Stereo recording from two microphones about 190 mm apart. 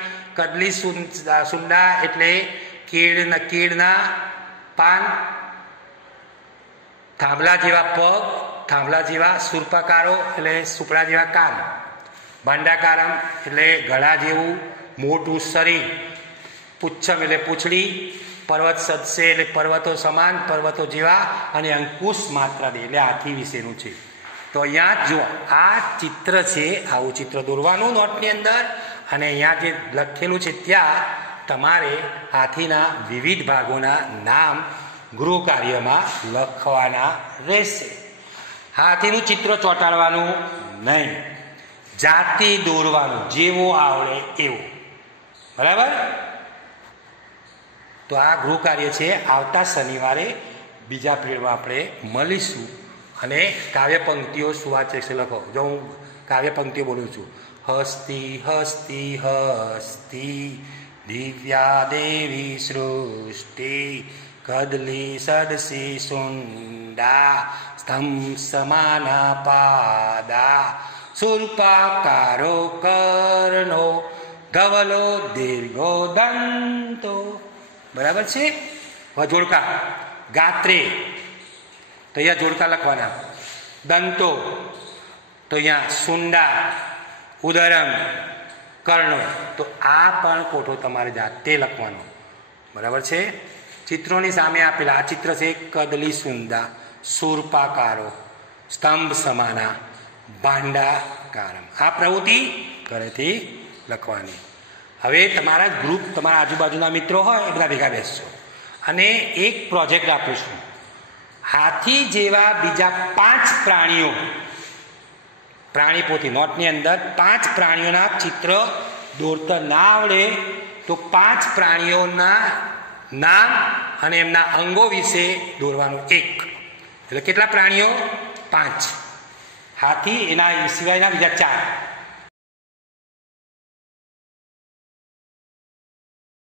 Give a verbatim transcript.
કદલી સુંડા એટલે કેળના કેળના પાન, થાંભલા જેવા પગ, થાંભલા જેવા સુરપાકારો એટલે સુપડા જેવા કાન, ભાંડાકારમ એટલે ગળા જેવું મોટું શરીર, પુચ્છમ એટલે પૂંછડી, પર્વત સદશે એટલે પર્વતો સમાન, પર્વતો જેવા, અને અંકુશ માત્રા દે એટલે હાથી વિશેનું છે. તો અહીંયા જુઓ આ ચિત્ર છે, આવું ચિત્ર દોરવાનું નોટની અંદર, અને અહીંયા જે લખેલું છે ત્યાં તમારે હાથીના વિવિધ ભાગોના નામ ગૃહ કાર્યમાં લખવાના રહેશે. હાથીનું ચિત્ર ચોંટાડવાનું નહીં, જાતે દોરવાનું જેવો આવડે એવું, બરાબર. તો આ ગૃહ કાર્ય છે. આવતા શનિવારે બીજા પીરિયડમાં આપણે મળીશું. અને કાવ્ય પંક્તિઓ સુવાચક છે લખો. જો હું કાવ્ય પંક્તિઓ બોલું છું. હસ્તી હસ્તી હસ્તી દિવ્યા દેવી સૃષ્ટિ, કદલી સદસી સુંડા, સ્તંભ સમાના પાદા, શૂર્પાકારો કર્ણો, ધવલો દીર્ઘો દંતો. બરાબર છે. હવે જોડકા. ગાત્રે તો અહીંયા જોડકા લખવાના. દંતો તો અહીંયા સુંડા, ઉદરમ, કર્ણો. તો આ પણ કોઠો તમારે જાતે લખવાનો. બરાબર છે. ચિત્રોની સામે આપેલા આ ચિત્ર છે કદલી સુંદા, શૂર્પાકારો, સ્તંભ સમાના, ભાંડાકારમ. આ પ્રવૃત્તિ ઘરેથી લખવાની. હવે તમારા ગ્રુપ, તમારા આજુબાજુના મિત્રો હોય એ બધા ભેગા બેસશો અને એક પ્રોજેક્ટ આપીશું. હાથી જેવા બીજા પાંચ પ્રાણીઓ, પ્રાણી પોથી નોટની અંદર પાંચ પ્રાણીઓના ચિત્ર દોરતા ના આવડે તો પાંચ પ્રાણીઓના નામ અને એમના અંગો વિશે દોરવાનું એક. એટલે કેટલા પ્રાણીઓ? પાંચ. હાથી એના સિવાયના બીજા ચાર.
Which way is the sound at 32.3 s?
55° right (ahead or behind).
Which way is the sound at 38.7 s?
55° right (ahead or behind).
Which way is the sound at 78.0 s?
55° right (ahead or behind).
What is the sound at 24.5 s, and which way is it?
A man's voice, 55° right (ahead or behind).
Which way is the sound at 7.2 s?
60° right (ahead or behind).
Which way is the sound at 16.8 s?
50° right (ahead or behind).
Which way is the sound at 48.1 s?
55° right (ahead or behind).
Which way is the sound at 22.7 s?
45° right (ahead or behind).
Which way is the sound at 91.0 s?
50° right (ahead or behind).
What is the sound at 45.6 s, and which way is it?
A man's voice, 40° right (ahead or behind).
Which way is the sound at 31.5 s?
70° right (ahead or behind).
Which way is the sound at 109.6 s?
35° right (ahead or behind).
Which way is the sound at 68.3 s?
50° right (ahead or behind).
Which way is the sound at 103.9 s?
65° right (ahead or behind).